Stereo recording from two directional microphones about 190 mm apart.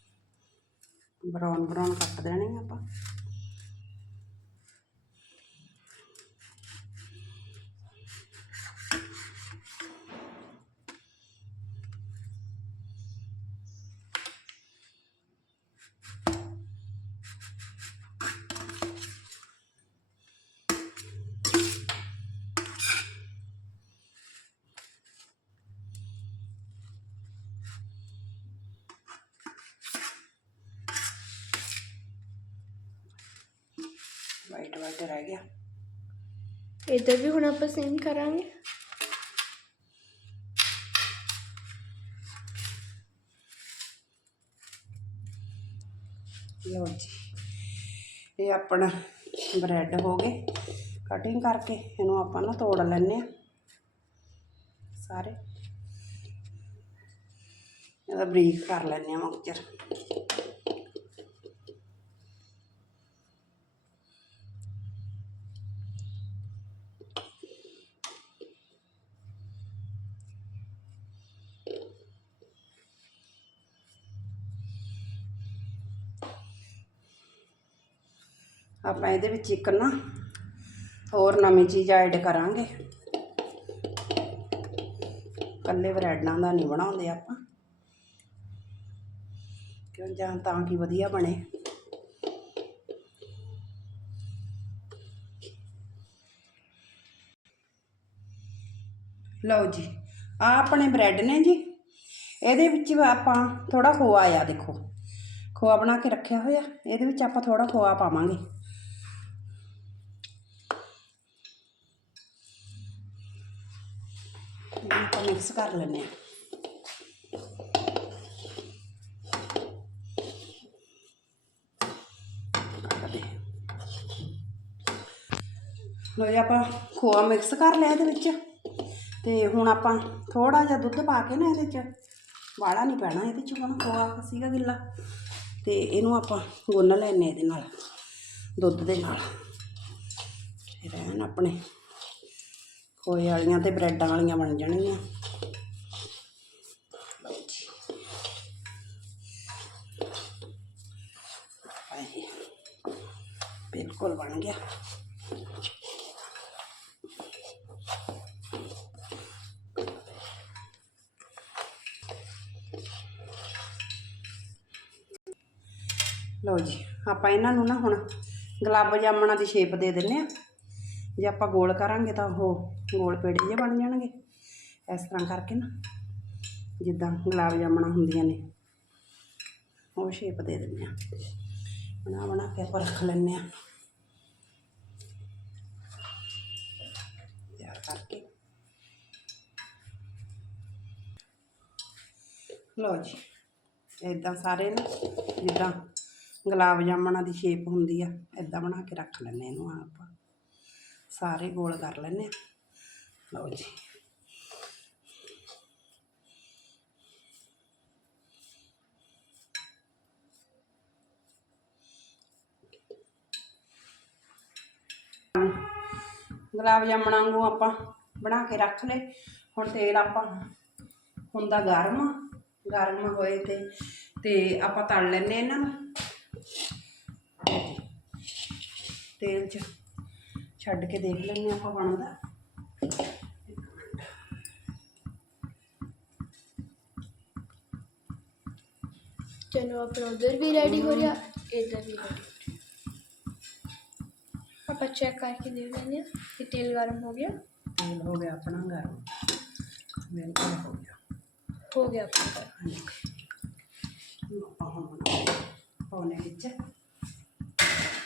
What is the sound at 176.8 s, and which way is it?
Speech, 15° left (ahead or behind).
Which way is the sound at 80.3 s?
15° left (ahead or behind).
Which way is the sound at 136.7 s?
10° left (ahead or behind).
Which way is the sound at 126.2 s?
40° left (ahead or behind).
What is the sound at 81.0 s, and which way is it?
A woman's voice, 15° left (ahead or behind).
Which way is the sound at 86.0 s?
15° left (ahead or behind).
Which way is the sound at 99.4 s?
40° left (ahead or behind).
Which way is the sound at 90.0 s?
15° left (ahead or behind).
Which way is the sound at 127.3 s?
20° left (ahead or behind).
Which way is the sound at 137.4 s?
25° left (ahead or behind).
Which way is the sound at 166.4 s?
25° left (ahead or behind).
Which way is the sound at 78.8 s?
20° left (ahead or behind).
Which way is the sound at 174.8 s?
15° left (ahead or behind).